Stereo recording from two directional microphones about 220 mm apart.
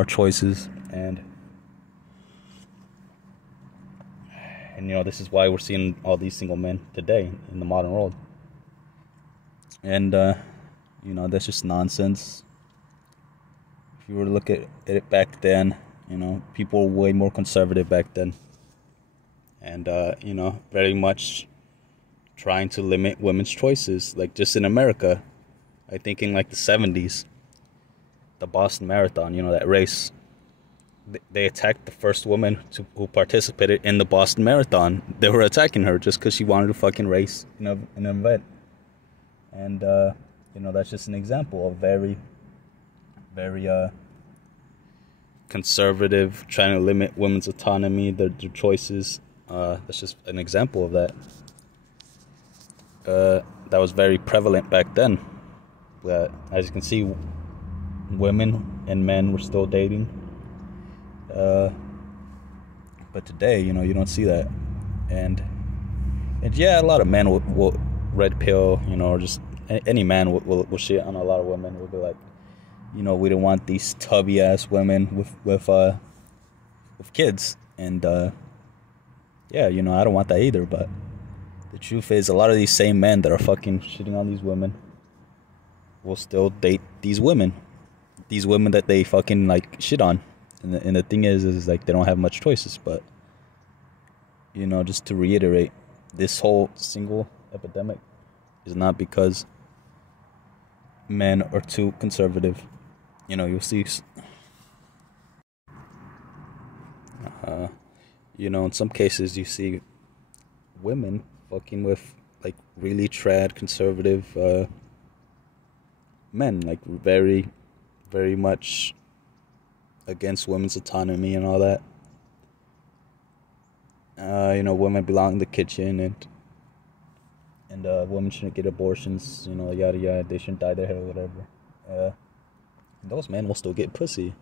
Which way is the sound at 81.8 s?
45° left (ahead or behind).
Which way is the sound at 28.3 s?
45° left (ahead or behind).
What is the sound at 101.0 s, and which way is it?
Speech, 45° left (ahead or behind).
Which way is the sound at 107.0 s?
40° left (ahead or behind).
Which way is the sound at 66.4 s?
45° left (ahead or behind).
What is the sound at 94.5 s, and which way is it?
Speech, 40° left (ahead or behind).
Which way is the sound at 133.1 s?
35° left (ahead or behind).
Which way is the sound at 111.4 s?
40° left (ahead or behind).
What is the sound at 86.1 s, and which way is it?
Speech, 35° left (ahead or behind).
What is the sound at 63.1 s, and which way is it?
Speech, 45° left (ahead or behind).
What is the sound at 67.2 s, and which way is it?
Speech, 40° left (ahead or behind).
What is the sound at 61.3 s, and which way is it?
Speech, 40° left (ahead or behind).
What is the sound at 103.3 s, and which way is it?
Speech, 45° left (ahead or behind).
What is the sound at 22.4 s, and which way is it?
Speech, 35° left (ahead or behind).